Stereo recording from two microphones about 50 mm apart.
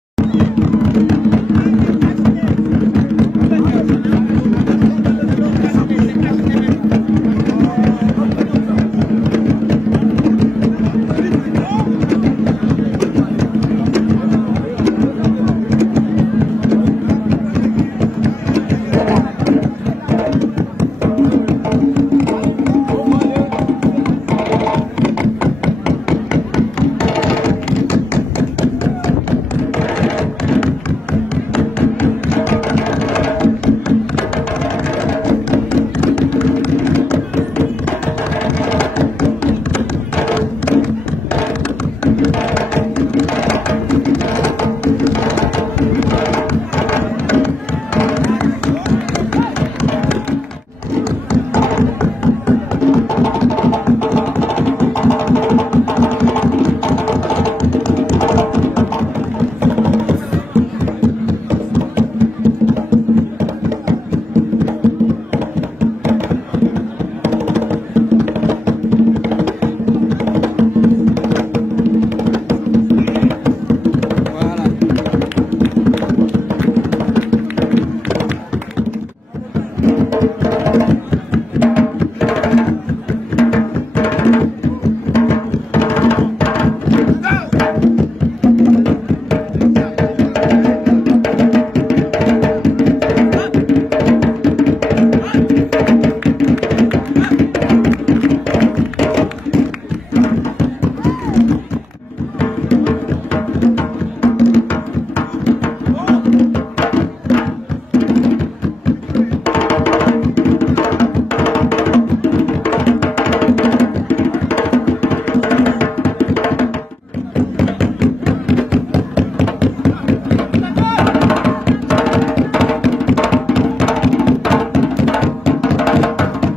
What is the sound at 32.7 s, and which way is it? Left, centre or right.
Music, left.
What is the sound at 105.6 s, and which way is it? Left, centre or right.
Music, left.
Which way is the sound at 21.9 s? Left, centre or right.
Right.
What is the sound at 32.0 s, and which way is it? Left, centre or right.
Music, left.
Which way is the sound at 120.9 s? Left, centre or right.
Centre.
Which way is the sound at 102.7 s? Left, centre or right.
Left.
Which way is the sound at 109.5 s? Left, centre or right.
Left.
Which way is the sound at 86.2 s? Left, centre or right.
Left.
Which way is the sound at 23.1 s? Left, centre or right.
Centre.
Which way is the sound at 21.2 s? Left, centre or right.
Right.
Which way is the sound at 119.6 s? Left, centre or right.
Centre.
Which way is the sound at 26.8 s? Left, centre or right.
Centre.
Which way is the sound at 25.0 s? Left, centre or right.
Right.